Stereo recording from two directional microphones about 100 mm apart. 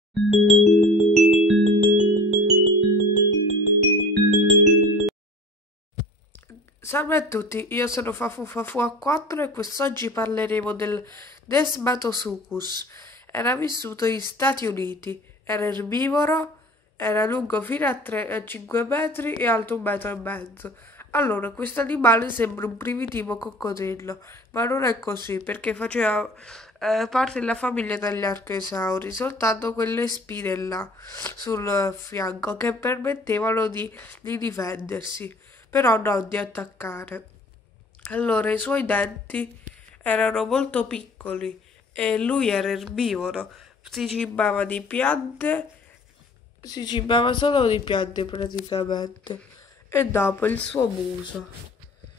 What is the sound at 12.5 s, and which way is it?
Speech, 25° left (ahead or behind).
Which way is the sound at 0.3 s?
Centre (ahead or behind).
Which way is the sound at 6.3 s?
25° left (ahead or behind).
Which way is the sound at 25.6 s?
15° left (ahead or behind).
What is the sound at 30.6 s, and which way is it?
A woman's voice, 30° left (ahead or behind).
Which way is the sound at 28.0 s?
25° left (ahead or behind).